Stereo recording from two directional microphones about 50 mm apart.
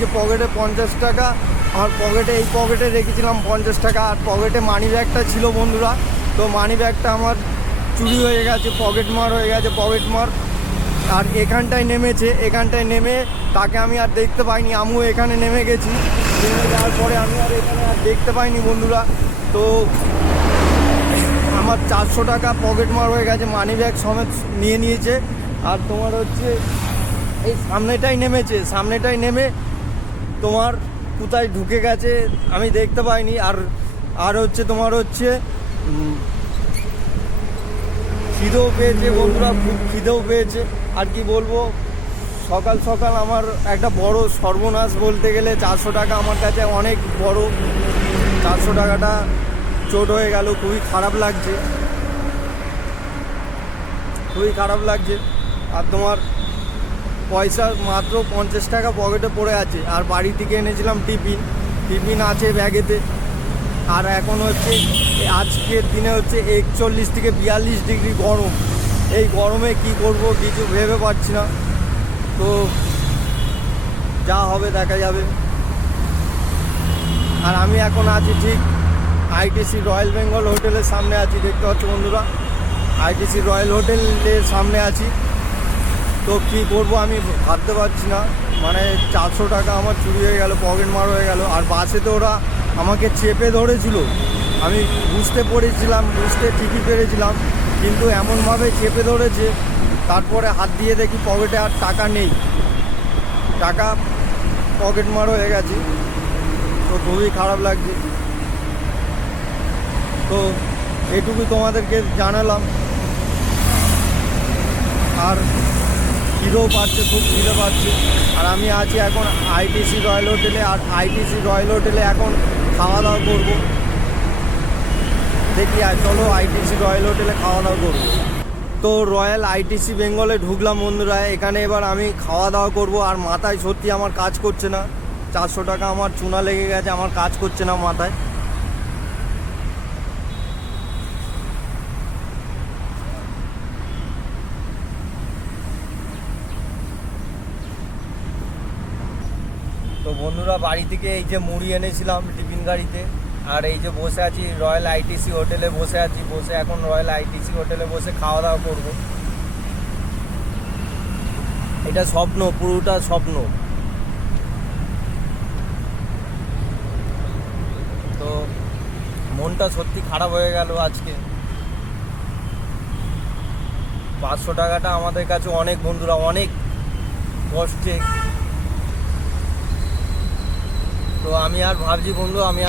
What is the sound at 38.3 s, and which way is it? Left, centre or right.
Speech, right.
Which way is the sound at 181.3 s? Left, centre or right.
Right.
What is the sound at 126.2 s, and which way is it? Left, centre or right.
Speech, right.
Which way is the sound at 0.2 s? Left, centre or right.
Right.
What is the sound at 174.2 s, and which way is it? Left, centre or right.
Speech, right.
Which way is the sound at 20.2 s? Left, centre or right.
Right.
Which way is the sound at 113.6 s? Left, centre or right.
Left.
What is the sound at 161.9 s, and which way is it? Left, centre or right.
Speech, right.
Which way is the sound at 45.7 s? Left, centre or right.
Right.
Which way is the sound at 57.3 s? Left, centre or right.
Right.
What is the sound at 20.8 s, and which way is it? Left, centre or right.
Vehicle, left.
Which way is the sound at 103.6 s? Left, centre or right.
Right.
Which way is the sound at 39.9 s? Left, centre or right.
Right.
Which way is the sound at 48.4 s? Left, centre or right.
Right.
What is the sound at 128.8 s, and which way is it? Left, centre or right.
Speech, right.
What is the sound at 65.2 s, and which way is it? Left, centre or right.
Speech, right.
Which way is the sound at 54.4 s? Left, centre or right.
Right.